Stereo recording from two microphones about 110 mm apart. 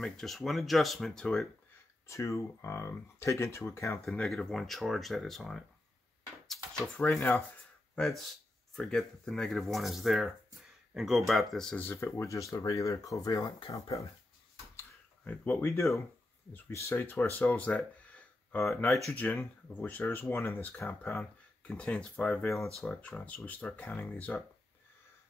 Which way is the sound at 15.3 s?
15° left (ahead or behind).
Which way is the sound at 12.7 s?
30° left (ahead or behind).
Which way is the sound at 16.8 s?
15° left (ahead or behind).